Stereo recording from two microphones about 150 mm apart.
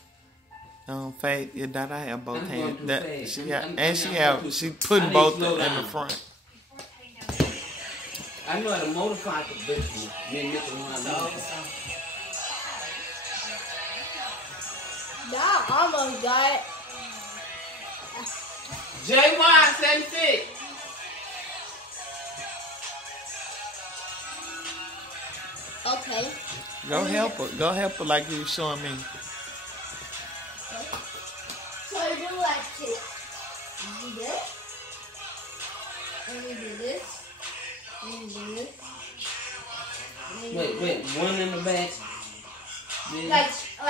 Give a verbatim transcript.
Um, Faith, your daughter have both hands. That she got, I'm, and she have she putting both in the front. I know how to motorcycle business. Me and Nickel know how to motorcycle. Y'all almost got it. J Y seventy-six. Okay. Go help her. Go help her like you were showing me. So you do like this. You do this. And you do this. And you do this. And you wait, do wait. This. One in the back. Like. like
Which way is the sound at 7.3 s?
5° right (ahead or behind).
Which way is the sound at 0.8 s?
10° right (ahead or behind).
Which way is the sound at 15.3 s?
35° left (ahead or behind).